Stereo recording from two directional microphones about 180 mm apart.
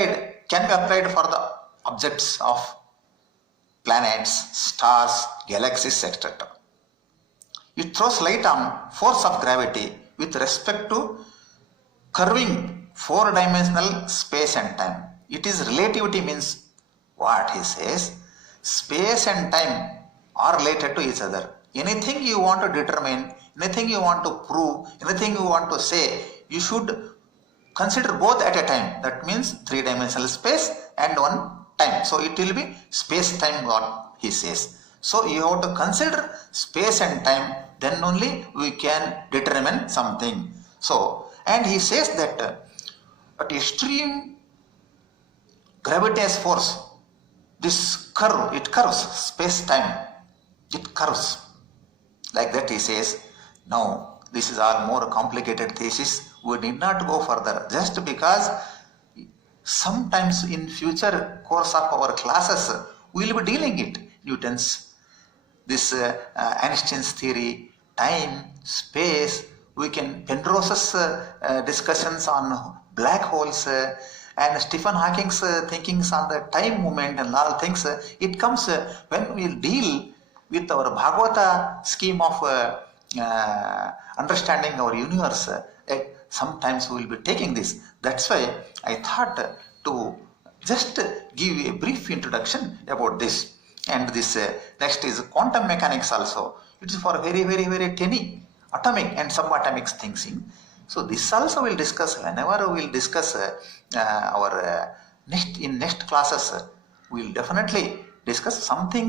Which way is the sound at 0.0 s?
25° right (ahead or behind).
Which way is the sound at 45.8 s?
25° right (ahead or behind).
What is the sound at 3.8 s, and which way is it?
Speech, 25° right (ahead or behind).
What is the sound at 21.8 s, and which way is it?
A woman's voice, 25° right (ahead or behind).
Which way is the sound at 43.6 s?
25° right (ahead or behind).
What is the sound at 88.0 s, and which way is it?
Speech, 20° right (ahead or behind).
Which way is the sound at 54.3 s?
25° right (ahead or behind).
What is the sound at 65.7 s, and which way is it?
Speech, 20° right (ahead or behind).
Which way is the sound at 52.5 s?
25° right (ahead or behind).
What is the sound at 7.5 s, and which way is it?
Speech, 25° right (ahead or behind).